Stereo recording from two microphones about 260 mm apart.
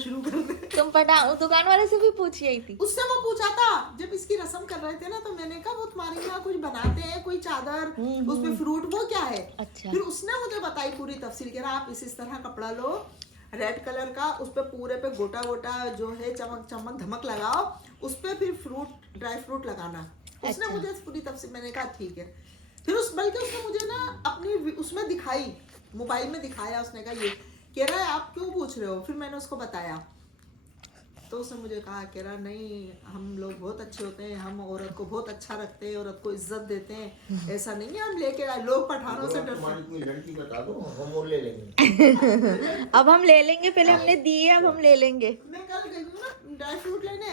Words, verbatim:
शुरू कर दे। तुम पटा दुकान वाले से भी पूछी आई थी? उससे वो पूछा था जब इसकी रस्म कर रहे थे ना, तो मैंने कहा वो तुम्हारे यहाँ कुछ बनाते हैं, कोई चादर उसमें फ्रूट, वो क्या है? अच्छा। फिर उसने मुझे बताई पूरी तफसील, कह रहा आप इस इस तरह कपड़ा लो रेड कलर का, उस पे पूरे पे गोटा गोटा जो है चमक चमक धमक लगाओ, उस पे फिर फ्रूट ड्राई फ्रूट लगाना। उसने अच्छा। मुझे पूरी तफसील, मैंने कहा ठीक है। फिर उस बल्कि उसने मुझे ना अपनी उसमें दिखाई, मोबाइल में दिखाया, उसने कहा ये कह रहा है आप क्यों पूछ रहे हो? फिर मैंने उसको बताया तो उसने मुझे कहा, कह रहा नहीं हम लोग बहुत अच्छे होते हैं, हम औरत को बहुत अच्छा रखते हैं, औरत को इज्जत देते हैं, ऐसा नहीं है हम लेके आए, लोग पठानों से डरते। लड़की बता दो हम और ले लेंगे। अब हम ले लेंगे, पहले हमने दिए अब हम ले लेंगे। मैं कल गई हूँ ना ड्राई फ्रूट लेने,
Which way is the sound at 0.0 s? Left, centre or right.
Centre.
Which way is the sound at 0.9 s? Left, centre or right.
Centre.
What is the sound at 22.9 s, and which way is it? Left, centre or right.
Speech, centre.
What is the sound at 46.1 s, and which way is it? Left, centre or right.
A woman's voice, centre.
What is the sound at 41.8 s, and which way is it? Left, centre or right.
A woman's voice, right.